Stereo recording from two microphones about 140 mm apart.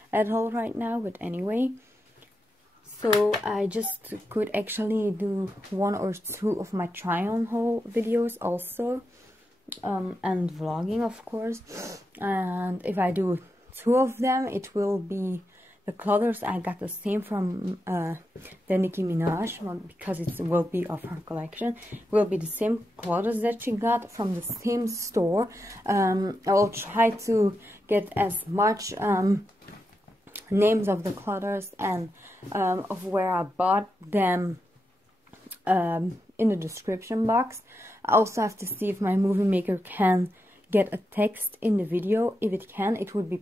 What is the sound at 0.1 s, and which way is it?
Speech, 15° right (ahead or behind).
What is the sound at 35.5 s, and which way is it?
A woman's voice, 15° right (ahead or behind).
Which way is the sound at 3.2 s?
5° right (ahead or behind).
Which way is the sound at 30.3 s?
20° right (ahead or behind).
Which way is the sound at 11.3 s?
20° right (ahead or behind).